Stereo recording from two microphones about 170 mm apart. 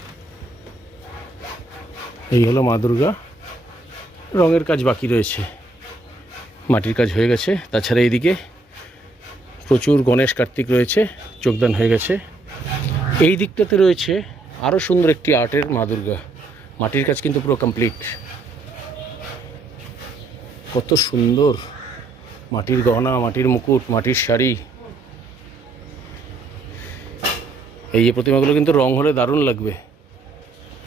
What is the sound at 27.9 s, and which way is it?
Speech, 5° left (ahead or behind).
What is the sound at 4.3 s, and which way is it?
Speech, 15° left (ahead or behind).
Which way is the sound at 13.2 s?
5° left (ahead or behind).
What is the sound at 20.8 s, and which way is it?
Speech, 20° left (ahead or behind).